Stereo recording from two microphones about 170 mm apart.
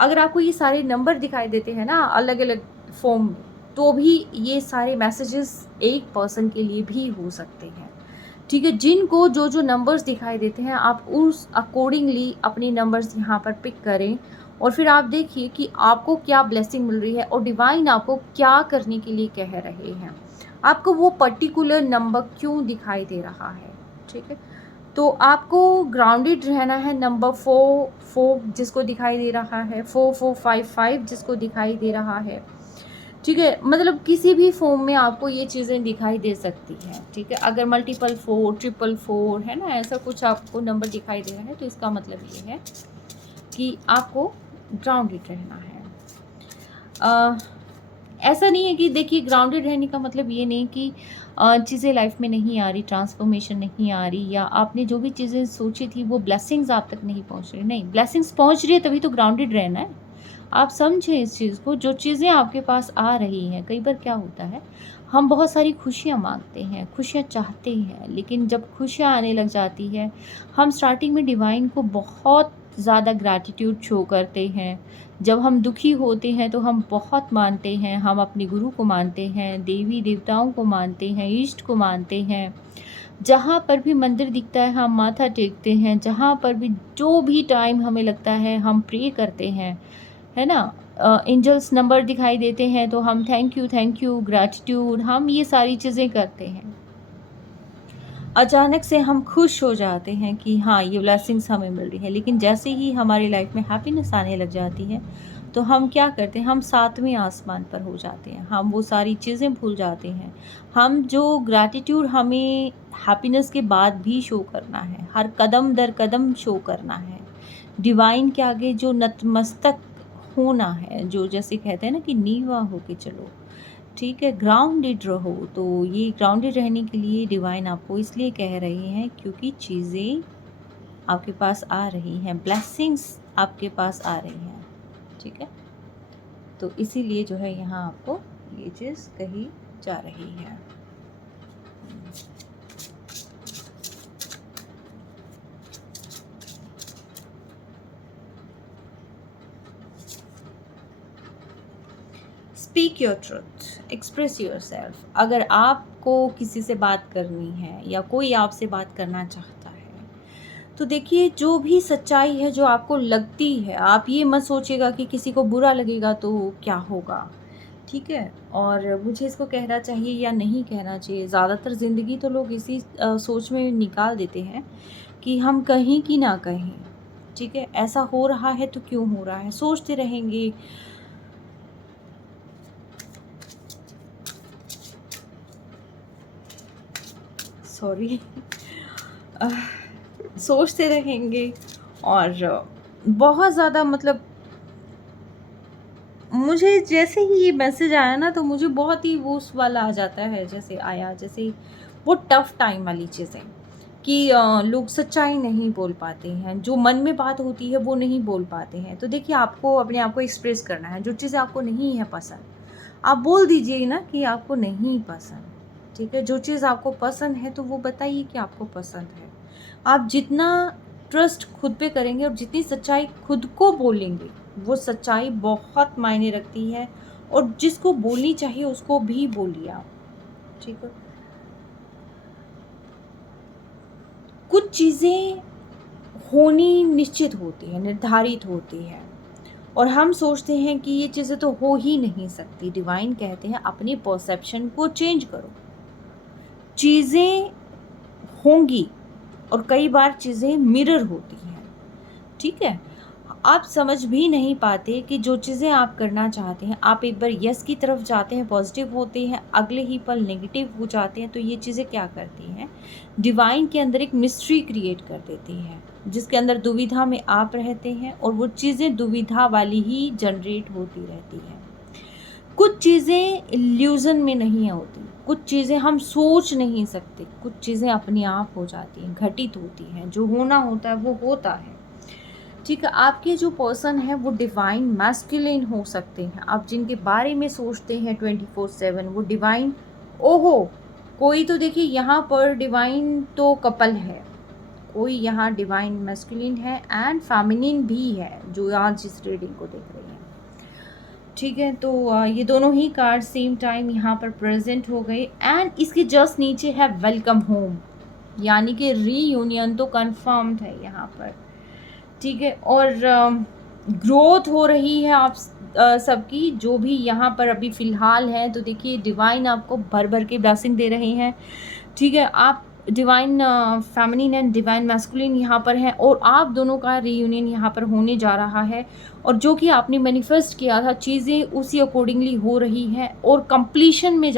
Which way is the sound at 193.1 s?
30° left (ahead or behind).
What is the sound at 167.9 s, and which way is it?
A woman's voice, 50° left (ahead or behind).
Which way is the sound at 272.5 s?
45° left (ahead or behind).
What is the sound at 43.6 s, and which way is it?
A woman's voice, 35° left (ahead or behind).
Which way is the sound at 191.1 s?
45° left (ahead or behind).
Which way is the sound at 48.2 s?
40° left (ahead or behind).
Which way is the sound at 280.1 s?
45° left (ahead or behind).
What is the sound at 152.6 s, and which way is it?
A woman's voice, 45° left (ahead or behind).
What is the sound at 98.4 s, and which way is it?
A woman's voice, 40° left (ahead or behind).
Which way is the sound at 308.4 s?
25° left (ahead or behind).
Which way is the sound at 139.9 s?
25° left (ahead or behind).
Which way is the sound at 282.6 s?
30° left (ahead or behind).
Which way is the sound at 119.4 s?
40° left (ahead or behind).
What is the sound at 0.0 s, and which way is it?
A woman's voice, 40° left (ahead or behind).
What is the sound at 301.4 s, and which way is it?
A woman's voice, 45° left (ahead or behind).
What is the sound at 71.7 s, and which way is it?
A woman's voice, 40° left (ahead or behind).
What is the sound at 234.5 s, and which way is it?
A woman's voice, 35° left (ahead or behind).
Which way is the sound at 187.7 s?
40° left (ahead or behind).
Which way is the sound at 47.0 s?
40° left (ahead or behind).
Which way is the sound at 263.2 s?
40° left (ahead or behind).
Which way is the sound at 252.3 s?
35° left (ahead or behind).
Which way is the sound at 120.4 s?
45° left (ahead or behind).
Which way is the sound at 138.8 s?
15° left (ahead or behind).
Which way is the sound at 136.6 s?
30° left (ahead or behind).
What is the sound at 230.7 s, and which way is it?
A woman's voice, 30° left (ahead or behind).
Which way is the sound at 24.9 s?
20° left (ahead or behind).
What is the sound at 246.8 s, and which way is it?
A woman's voice, 40° left (ahead or behind).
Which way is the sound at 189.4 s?
40° left (ahead or behind).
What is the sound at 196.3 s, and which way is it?
A woman's voice, centre (ahead or behind).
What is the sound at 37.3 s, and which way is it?
A woman's voice, 45° left (ahead or behind).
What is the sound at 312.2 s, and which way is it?
A woman's voice, 45° left (ahead or behind).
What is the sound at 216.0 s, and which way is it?
A woman's voice, 20° left (ahead or behind).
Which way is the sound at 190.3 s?
45° left (ahead or behind).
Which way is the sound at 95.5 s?
40° left (ahead or behind).